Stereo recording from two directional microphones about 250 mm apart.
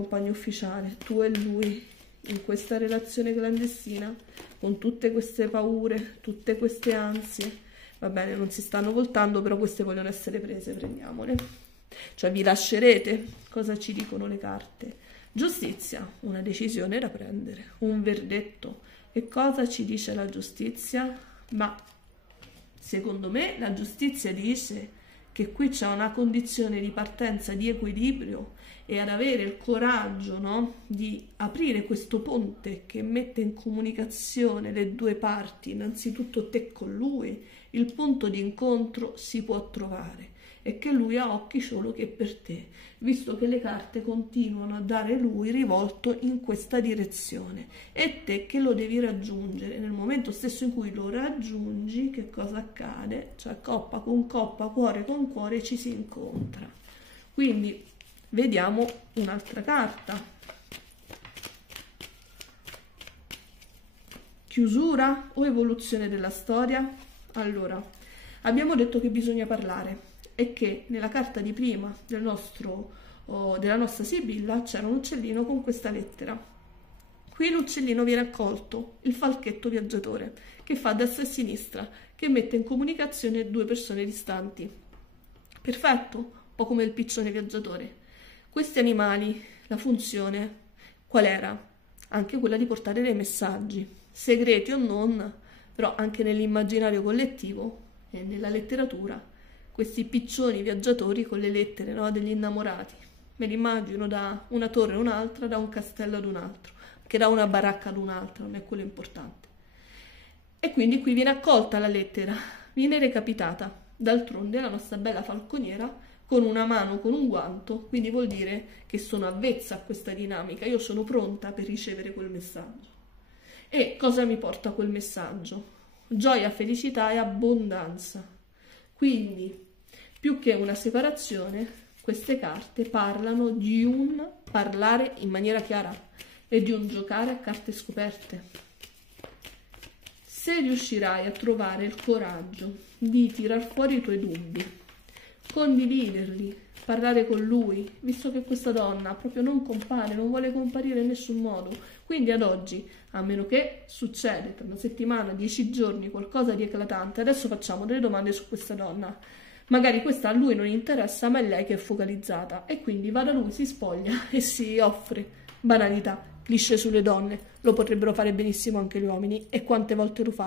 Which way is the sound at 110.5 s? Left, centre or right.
Left.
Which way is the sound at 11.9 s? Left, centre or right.
Left.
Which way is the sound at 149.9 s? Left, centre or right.
Left.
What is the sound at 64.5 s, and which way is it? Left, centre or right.
Speech, left.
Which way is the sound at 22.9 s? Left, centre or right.
Left.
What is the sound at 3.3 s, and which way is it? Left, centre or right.
Speech, left.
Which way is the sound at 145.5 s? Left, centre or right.
Left.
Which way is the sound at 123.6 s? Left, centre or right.
Left.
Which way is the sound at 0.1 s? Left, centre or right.
Left.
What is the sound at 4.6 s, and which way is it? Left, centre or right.
Speech, left.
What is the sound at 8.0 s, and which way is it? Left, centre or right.
Speech, left.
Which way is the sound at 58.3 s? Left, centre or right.
Left.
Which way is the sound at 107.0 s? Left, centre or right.
Left.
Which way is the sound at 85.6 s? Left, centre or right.
Left.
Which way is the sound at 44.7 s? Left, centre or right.
Left.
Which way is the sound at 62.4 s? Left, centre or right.
Left.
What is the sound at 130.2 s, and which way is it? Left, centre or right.
Speech, left.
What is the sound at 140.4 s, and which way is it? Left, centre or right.
Speech, left.